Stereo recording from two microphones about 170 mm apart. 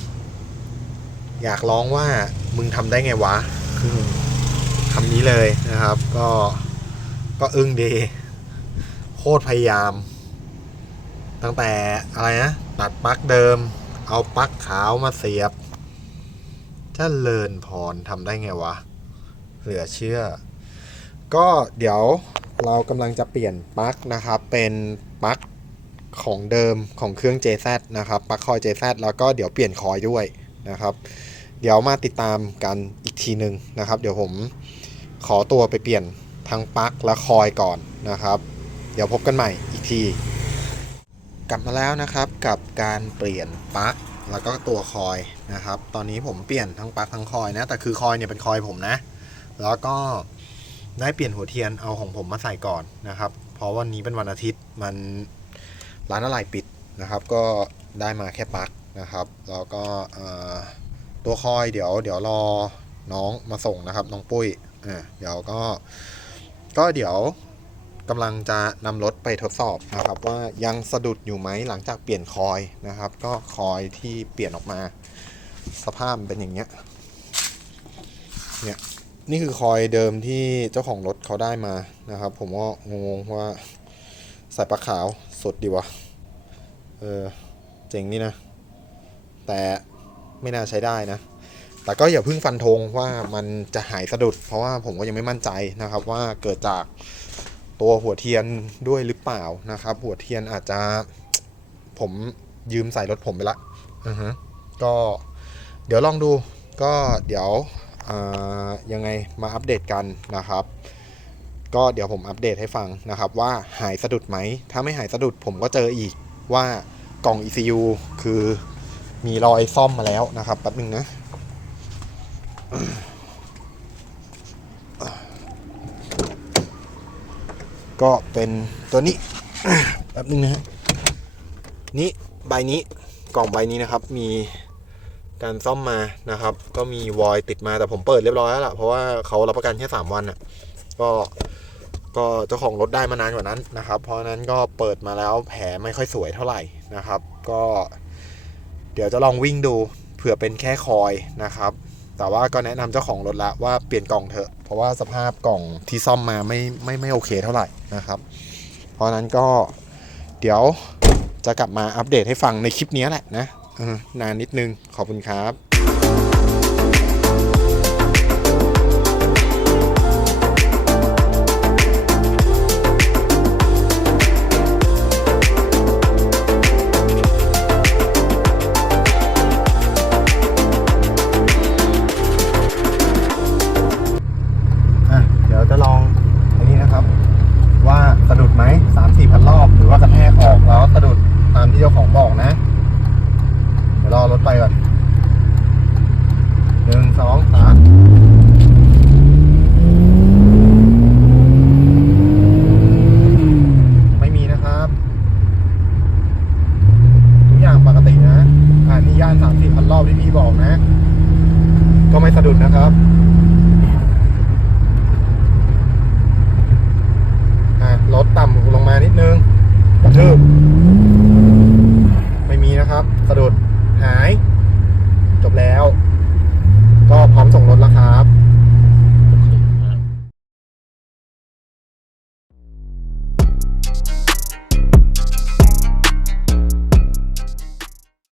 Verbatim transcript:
อยากร้องว่ามึงทำได้ไงวะคำนี้เลยนะครับก็ก็อึ้งดีโคตรพยายามตั้งแต่อะไรนะตัดปลั๊กเดิมเอาปลั๊กขาวมาเสียบเจริญพรทำได้ไงวะเหลือเชื่อก็เดี๋ยวเรากำลังจะเปลี่ยนปลั๊กนะครับเป็นปลั๊กของเดิมของเครื่อง เจ แซด นะครับปลั๊กคอย เจ แซด แล้วก็เดี๋ยวเปลี่ยนคอยด้วยนะครับเดี๋ยวมาติดตามกันอีกทีนึงนะครับเดี๋ยวผมขอตัวไปเปลี่ยนทั้งปลั๊กและคอยก่อนนะครับเดี๋ยวพบกันใหม่อีกทีกลับมาแล้วนะครับกับการเปลี่ยนปลั๊กแล้วก็ตัวคอยนะครับตอนนี้ผมเปลี่ยนทั้งปลั๊กทั้งคอยนะแต่คือคอยเนี่ยเป็นคอยผมนะแล้วก็ได้เปลี่ยนหัวเทียนเอาของผมมาใส่ก่อนนะครับเพราะวันนี้เป็นวันอาทิตย์มันร้านอะไหล่ปิดนะครับก็ได้มาแค่ปลั๊กนะครับแล้วก็ตัวคอยเดี๋ยวเดี๋ยวรอน้องมาส่งนะครับน้องปุ้ยอ่าเดี๋ยวก็ก็เดี๋ยวกำลังจะนำรถไปทดสอบนะครับว่ายังสะดุดอยู่ไหมหลังจากเปลี่ยนคอยนะครับก็คอยที่เปลี่ยนออกมาสภาพเป็นอย่างเงี้ยเนี่ยนี่คือคอยเดิมที่เจ้าของรถเขาได้มานะครับผมก็งงว่าใส่ปลั๊กขาวสดดีวะเออเจ๋งนี่นะแต่ไม่น่าใช้ได้นะแต่ก็อย่าเพิ่งฟันธงว่ามันจะหายสะดุดเพราะว่าผมก็ยังไม่มั่นใจนะครับว่าเกิดจากตัวหัวเทียนด้วยหรือเปล่านะครับหัวเทียนอาจจะผมยืมใส่รถผมไปละอือฮึก็เดี๋ยวลองดูก็เดี๋ยวยังไงมาอัปเดตกันนะครับก็เดี๋ยวผมอัปเดตให้ฟังนะครับว่าหายสะดุดไหมถ้าไม่หายสะดุดผมก็เจออีกว่ากล่อง อี ซี ยู คือมีรอยซ่อมมาแล้วนะครับแป๊บนึงนะก็เป็นตัวนี้แป๊บนึงนะฮะนี่ใบนี้กล่องใบนี้นะครับมีการซ่อมมานะครับก็มีวอยติดมาแต่ผมเปิดเรียบร้อยแล้วล่ะเพราะว่าเขารับประกันแค่สามวันอ่ะก็ก็เจ้าของรถได้มานานกว่านั้นนะครับเพราะนั้นก็เปิดมาแล้วแผลไม่ค่อยสวยเท่าไหร่นะครับก็เดี๋ยวจะลองวิ่งดูเผื่อเป็นแค่คอยนะครับแต่ว่าก็แนะนำเจ้าของรถละว่าเปลี่ยนกล่องเถอะเพราะว่าสภาพกล่องที่ซ่อมมาไม่ไม่ไม่โอเคเท่าไหร่นะครับเพราะนั้นก็เดี๋ยวจะกลับมาอัปเดตให้ฟังในคลิปนี้แหละนะนานนิดนึงขอบคุณครับจะลองอันนี้นะครับว่าสะดุดไหมสามสี่พันรอบหรือว่ากระแทกออกแล้วสะดุดตามที่เจ้าของบอกนะเดี๋ยวรอรถไปก่อนหนึ่งสองสามไม่มีนะครับทุกอย่างปกตินะอ่านี่ย่านสามสี่พันรอบที่พี่บอกนะก็ไม่สะดุดนะครับรถต่ำลงมานิดนึงกระทืบไม่มีนะครับสะดุดหายจบแล้วก็พร้อมส่งรถแล้วครับ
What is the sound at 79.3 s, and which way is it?
Speech, centre (ahead or behind).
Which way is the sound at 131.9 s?
10° right (ahead or behind).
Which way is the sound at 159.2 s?
20° left (ahead or behind).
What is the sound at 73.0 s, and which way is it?
Speech, 10° left (ahead or behind).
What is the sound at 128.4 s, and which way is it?
Speech, centre (ahead or behind).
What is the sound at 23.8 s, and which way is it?
Speech, 5° right (ahead or behind).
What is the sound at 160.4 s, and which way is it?
Speech, 5° left (ahead or behind).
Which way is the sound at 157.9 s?
20° right (ahead or behind).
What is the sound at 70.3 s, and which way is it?
Speech, 25° left (ahead or behind).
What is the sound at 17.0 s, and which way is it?
Speech, centre (ahead or behind).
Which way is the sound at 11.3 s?
Centre (ahead or behind).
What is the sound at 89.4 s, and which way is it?
Speech, 5° left (ahead or behind).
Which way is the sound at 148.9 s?
10° right (ahead or behind).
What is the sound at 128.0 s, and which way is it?
Speech, 10° left (ahead or behind).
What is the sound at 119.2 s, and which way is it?
Speech, 25° left (ahead or behind).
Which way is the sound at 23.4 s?
10° left (ahead or behind).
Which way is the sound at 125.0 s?
20° left (ahead or behind).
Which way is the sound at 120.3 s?
20° left (ahead or behind).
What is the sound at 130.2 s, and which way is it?
Speech, 40° left (ahead or behind).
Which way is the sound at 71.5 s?
5° left (ahead or behind).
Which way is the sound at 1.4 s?
Centre (ahead or behind).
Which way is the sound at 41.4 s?
10° left (ahead or behind).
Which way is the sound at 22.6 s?
35° left (ahead or behind).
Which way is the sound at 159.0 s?
5° left (ahead or behind).